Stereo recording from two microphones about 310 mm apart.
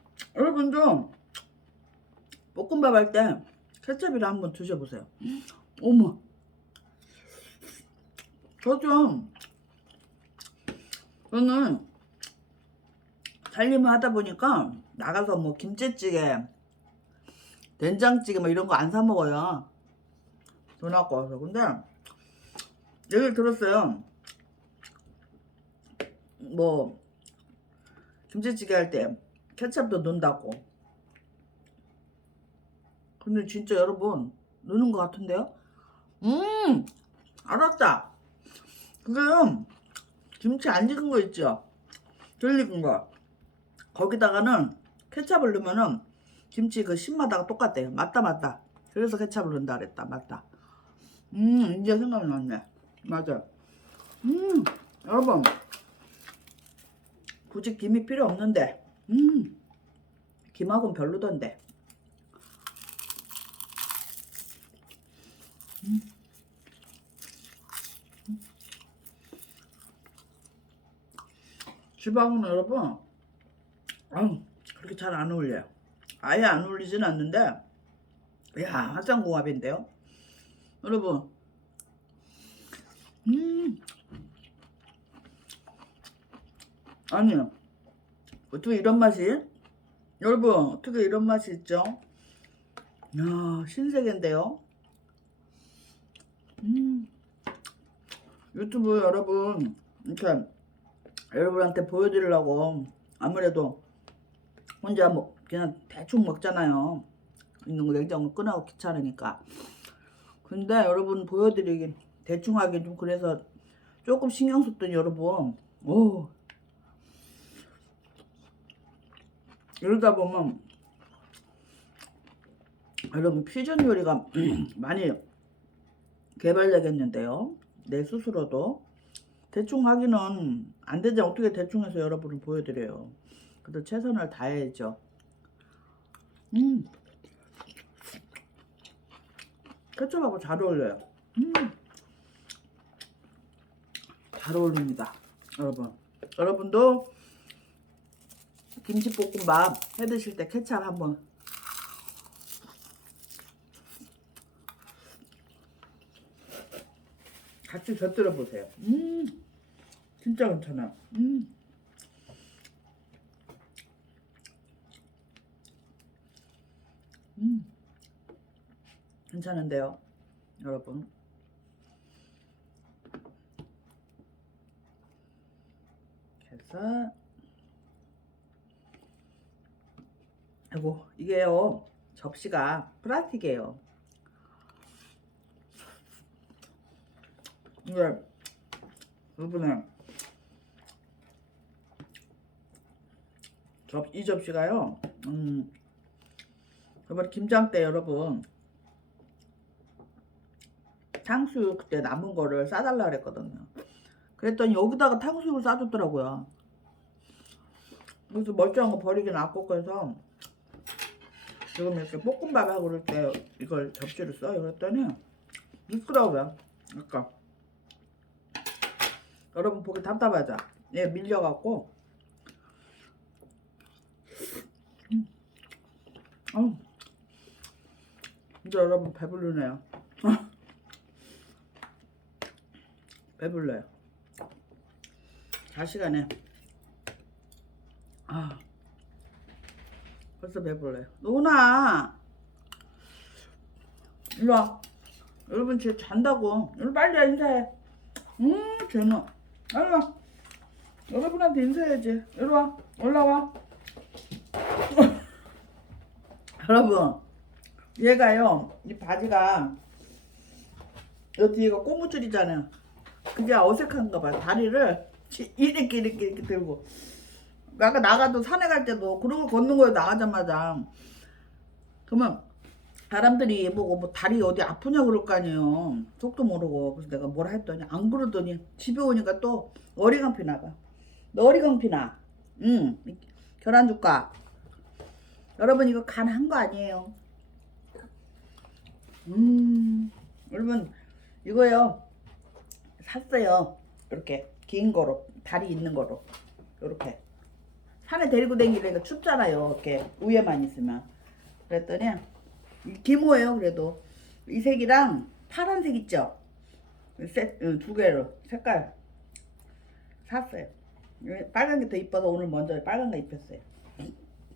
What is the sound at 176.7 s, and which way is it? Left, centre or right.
Speech, centre.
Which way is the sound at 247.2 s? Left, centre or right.
Centre.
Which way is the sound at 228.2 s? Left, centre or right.
Centre.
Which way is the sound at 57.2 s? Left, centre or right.
Centre.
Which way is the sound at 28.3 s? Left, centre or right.
Centre.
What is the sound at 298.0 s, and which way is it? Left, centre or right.
A woman's voice, centre.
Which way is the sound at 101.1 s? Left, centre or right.
Centre.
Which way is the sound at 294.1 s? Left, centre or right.
Centre.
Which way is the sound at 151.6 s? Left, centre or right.
Centre.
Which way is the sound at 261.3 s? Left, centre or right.
Centre.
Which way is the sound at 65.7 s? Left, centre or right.
Centre.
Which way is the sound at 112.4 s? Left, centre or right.
Centre.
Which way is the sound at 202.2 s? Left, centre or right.
Centre.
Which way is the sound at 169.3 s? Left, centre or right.
Centre.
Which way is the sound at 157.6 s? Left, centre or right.
Centre.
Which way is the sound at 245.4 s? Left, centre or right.
Centre.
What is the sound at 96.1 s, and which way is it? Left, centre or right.
Clicking, centre.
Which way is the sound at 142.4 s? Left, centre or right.
Centre.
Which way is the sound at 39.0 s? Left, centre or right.
Centre.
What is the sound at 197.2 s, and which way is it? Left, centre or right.
Speech, centre.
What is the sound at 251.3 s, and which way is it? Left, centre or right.
Speech, centre.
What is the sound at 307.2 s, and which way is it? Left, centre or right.
Speech, centre.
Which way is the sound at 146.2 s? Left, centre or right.
Centre.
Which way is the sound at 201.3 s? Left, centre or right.
Centre.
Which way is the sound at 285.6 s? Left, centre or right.
Centre.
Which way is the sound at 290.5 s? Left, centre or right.
Centre.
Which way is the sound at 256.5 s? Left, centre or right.
Centre.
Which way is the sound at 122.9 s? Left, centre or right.
Centre.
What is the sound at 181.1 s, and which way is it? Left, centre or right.
Speech, centre.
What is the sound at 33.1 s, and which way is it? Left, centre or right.
Speech, centre.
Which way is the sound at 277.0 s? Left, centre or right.
Centre.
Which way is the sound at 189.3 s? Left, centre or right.
Centre.